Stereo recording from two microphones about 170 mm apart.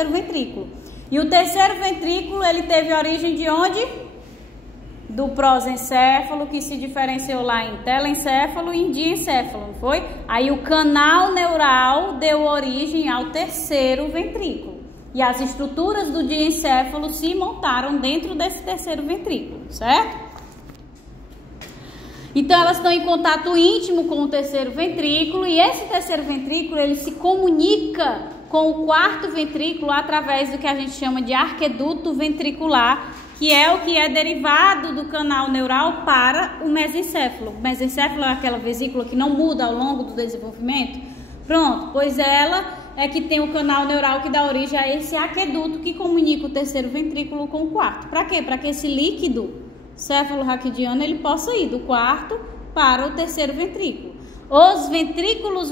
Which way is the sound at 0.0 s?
15° left (ahead or behind).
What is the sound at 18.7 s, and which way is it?
A woman's voice, 10° left (ahead or behind).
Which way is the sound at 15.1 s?
15° left (ahead or behind).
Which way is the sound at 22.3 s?
5° right (ahead or behind).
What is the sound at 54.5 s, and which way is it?
A woman's voice, 5° left (ahead or behind).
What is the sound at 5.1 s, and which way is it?
A woman's voice, 15° left (ahead or behind).